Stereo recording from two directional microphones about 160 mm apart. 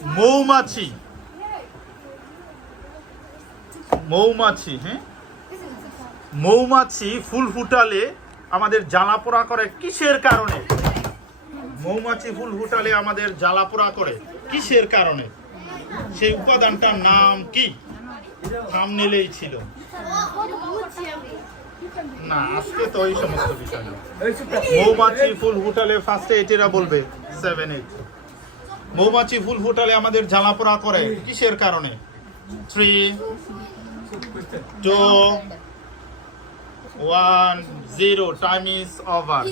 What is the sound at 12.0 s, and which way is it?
A man's voice, 20° left (ahead or behind).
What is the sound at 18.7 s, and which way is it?
A man's voice, 60° left (ahead or behind).